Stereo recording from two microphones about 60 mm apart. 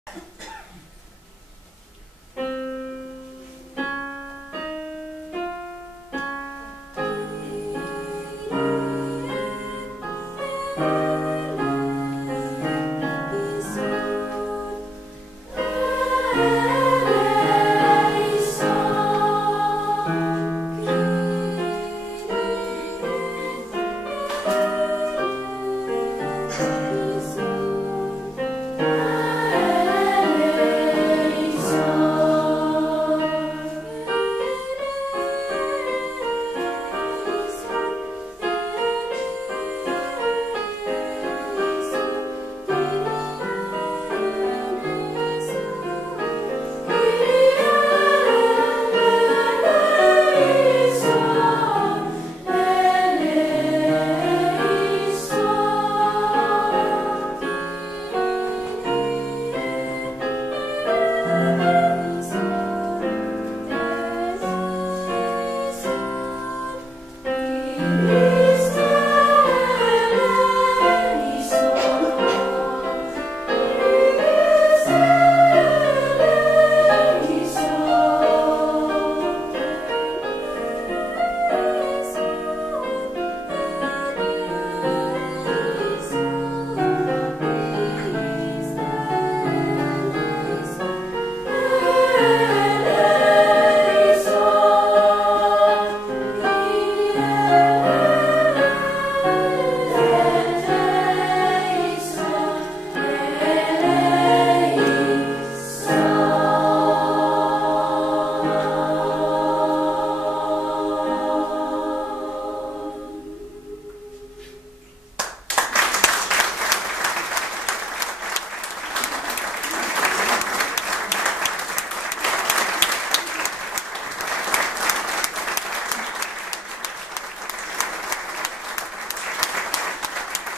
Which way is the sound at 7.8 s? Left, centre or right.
Centre.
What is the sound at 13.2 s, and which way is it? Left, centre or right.
Music, centre.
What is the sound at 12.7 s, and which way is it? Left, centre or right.
Music, right.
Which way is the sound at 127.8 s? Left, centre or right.
Left.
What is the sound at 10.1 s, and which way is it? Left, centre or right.
Music, left.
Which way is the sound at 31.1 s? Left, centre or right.
Centre.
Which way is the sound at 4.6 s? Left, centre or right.
Centre.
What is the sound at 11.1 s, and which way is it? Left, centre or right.
Music, centre.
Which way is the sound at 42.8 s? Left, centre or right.
Right.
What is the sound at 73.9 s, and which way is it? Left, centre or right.
Music, centre.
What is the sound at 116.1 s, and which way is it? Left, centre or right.
Applause, centre.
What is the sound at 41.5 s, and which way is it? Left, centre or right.
Music, centre.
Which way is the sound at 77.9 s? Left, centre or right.
Centre.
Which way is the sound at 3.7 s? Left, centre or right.
Right.